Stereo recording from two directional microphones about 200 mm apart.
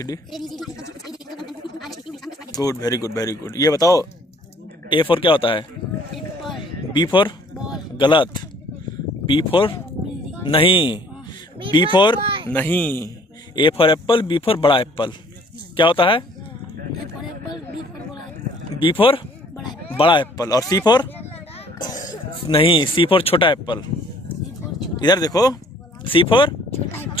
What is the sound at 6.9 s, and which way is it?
Speech, 25° left (ahead or behind).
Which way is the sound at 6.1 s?
Centre (ahead or behind).